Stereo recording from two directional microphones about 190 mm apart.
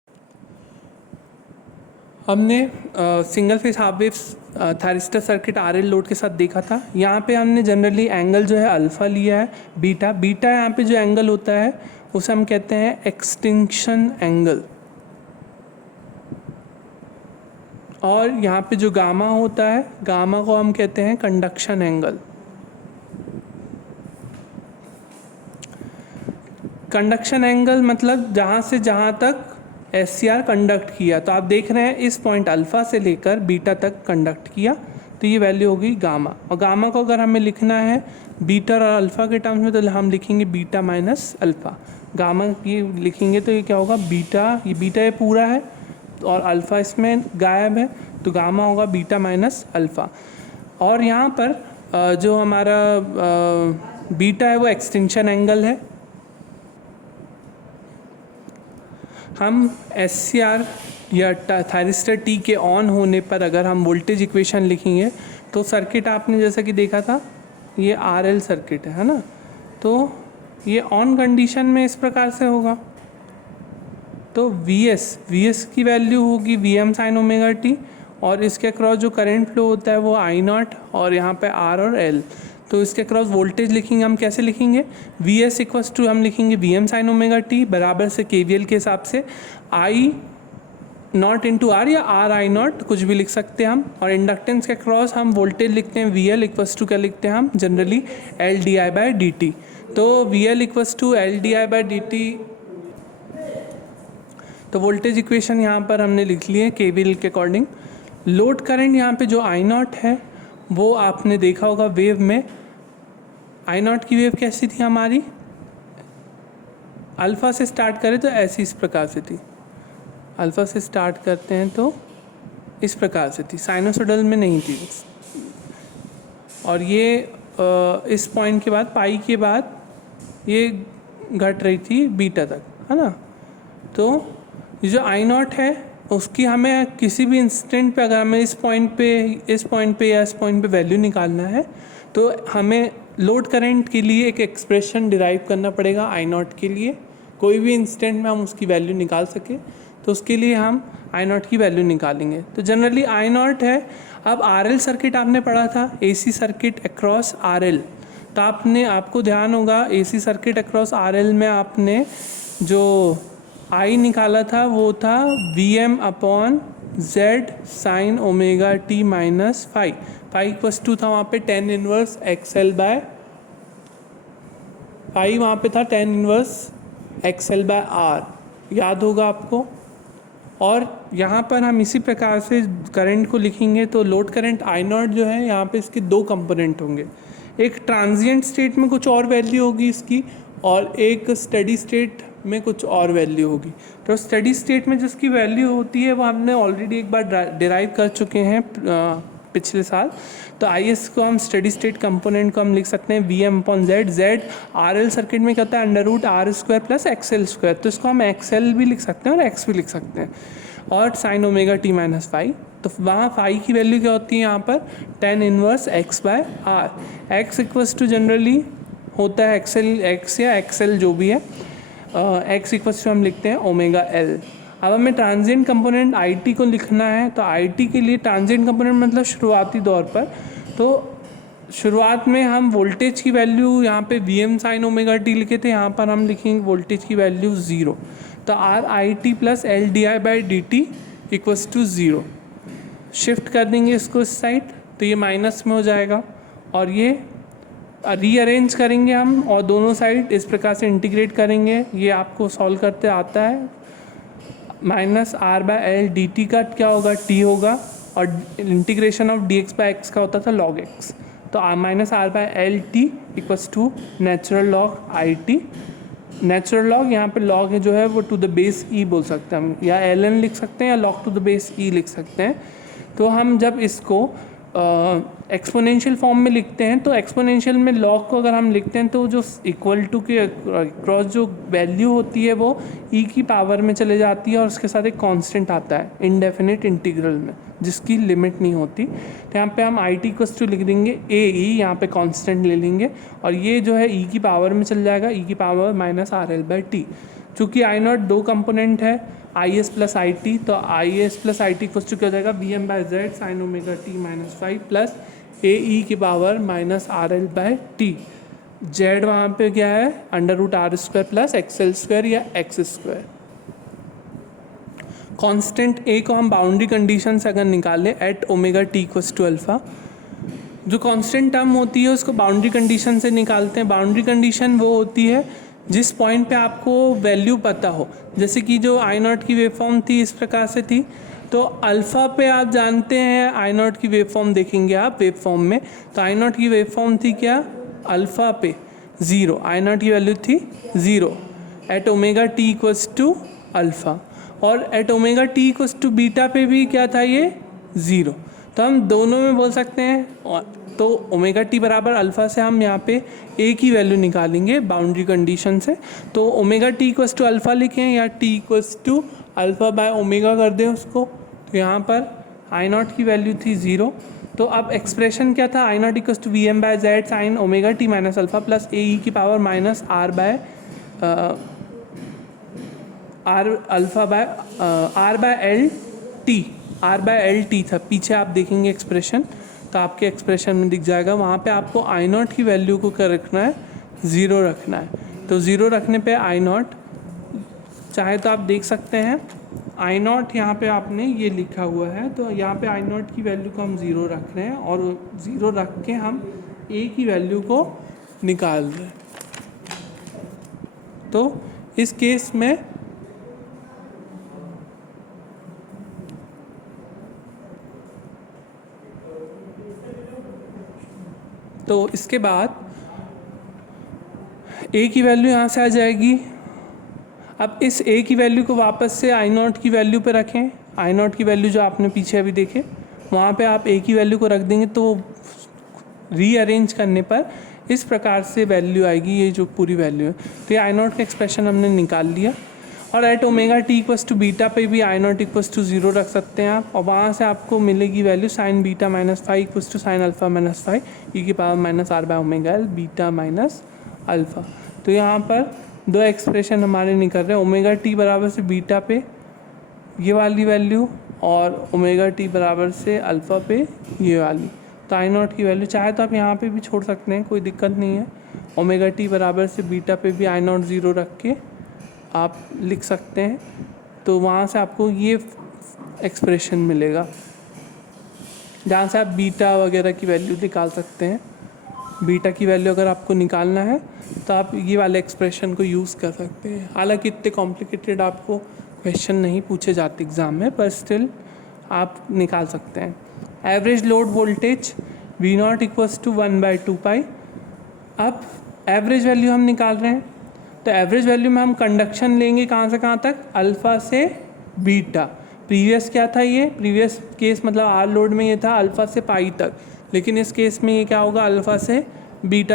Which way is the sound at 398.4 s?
45° left (ahead or behind).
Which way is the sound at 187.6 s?
60° left (ahead or behind).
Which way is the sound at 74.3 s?
55° left (ahead or behind).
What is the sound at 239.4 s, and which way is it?
A woman's voice, 55° left (ahead or behind).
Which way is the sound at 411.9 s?
60° left (ahead or behind).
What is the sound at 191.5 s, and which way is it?
A man's voice, 40° left (ahead or behind).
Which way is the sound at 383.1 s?
60° left (ahead or behind).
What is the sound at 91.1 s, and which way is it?
Speech, 60° left (ahead or behind).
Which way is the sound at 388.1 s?
60° left (ahead or behind).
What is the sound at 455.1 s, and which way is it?
Speech, 55° left (ahead or behind).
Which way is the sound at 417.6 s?
55° left (ahead or behind).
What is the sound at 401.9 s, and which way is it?
A woman's voice, 45° left (ahead or behind).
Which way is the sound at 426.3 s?
55° left (ahead or behind).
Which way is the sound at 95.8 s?
60° left (ahead or behind).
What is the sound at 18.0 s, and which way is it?
Speech, 60° left (ahead or behind).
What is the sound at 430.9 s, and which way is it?
Speech, 60° left (ahead or behind).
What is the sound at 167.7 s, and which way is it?
Speech, 60° left (ahead or behind).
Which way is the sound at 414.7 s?
60° left (ahead or behind).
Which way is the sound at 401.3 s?
60° left (ahead or behind).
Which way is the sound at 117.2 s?
60° left (ahead or behind).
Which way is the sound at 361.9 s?
60° left (ahead or behind).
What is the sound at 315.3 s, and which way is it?
A man's voice, 60° left (ahead or behind).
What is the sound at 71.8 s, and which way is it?
Speech, 60° left (ahead or behind).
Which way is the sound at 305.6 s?
45° left (ahead or behind).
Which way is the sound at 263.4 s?
50° left (ahead or behind).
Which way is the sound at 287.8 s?
55° left (ahead or behind).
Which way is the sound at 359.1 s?
40° left (ahead or behind).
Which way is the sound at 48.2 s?
55° left (ahead or behind).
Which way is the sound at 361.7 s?
45° left (ahead or behind).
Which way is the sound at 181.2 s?
60° left (ahead or behind).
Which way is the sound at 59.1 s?
60° left (ahead or behind).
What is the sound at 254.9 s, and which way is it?
A woman's voice, 55° left (ahead or behind).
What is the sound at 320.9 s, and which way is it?
A man's voice, 60° left (ahead or behind).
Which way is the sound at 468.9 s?
55° left (ahead or behind).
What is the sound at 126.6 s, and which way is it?
A woman's voice, 60° left (ahead or behind).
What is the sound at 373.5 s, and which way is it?
Speech, 55° left (ahead or behind).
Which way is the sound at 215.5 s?
60° left (ahead or behind).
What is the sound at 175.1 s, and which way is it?
A man's voice, 40° left (ahead or behind).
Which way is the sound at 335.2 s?
60° left (ahead or behind).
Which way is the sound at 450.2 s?
55° left (ahead or behind).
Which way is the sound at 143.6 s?
60° left (ahead or behind).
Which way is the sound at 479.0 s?
50° left (ahead or behind).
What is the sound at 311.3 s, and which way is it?
Speech, 45° left (ahead or behind).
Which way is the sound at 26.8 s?
55° left (ahead or behind).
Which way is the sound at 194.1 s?
55° left (ahead or behind).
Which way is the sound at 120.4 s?
60° left (ahead or behind).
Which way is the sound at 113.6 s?
60° left (ahead or behind).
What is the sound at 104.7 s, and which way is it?
Speech, 60° left (ahead or behind).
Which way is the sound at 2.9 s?
60° left (ahead or behind).